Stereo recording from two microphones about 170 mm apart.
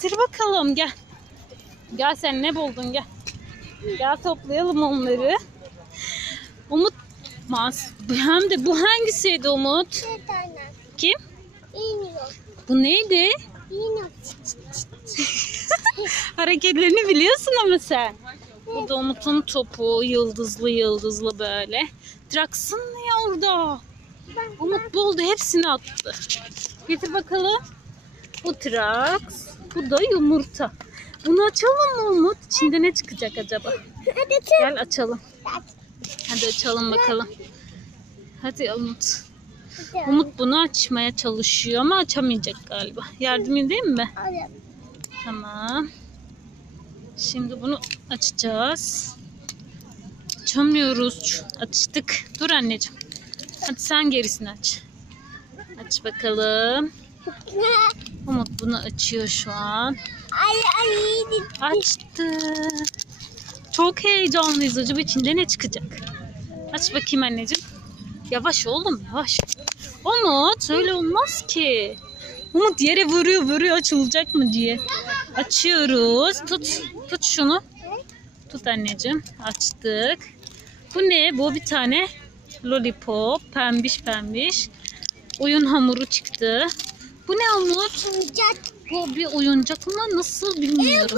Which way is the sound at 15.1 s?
15° left (ahead or behind).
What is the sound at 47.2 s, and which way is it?
Speech, centre (ahead or behind).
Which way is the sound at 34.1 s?
80° left.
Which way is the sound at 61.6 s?
10° left (ahead or behind).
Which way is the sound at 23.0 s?
25° right (ahead or behind).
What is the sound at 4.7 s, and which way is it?
A woman's voice, 5° right (ahead or behind).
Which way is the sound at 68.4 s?
10° left (ahead or behind).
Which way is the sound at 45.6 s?
5° right (ahead or behind).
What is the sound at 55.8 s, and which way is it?
Speech, 5° left (ahead or behind).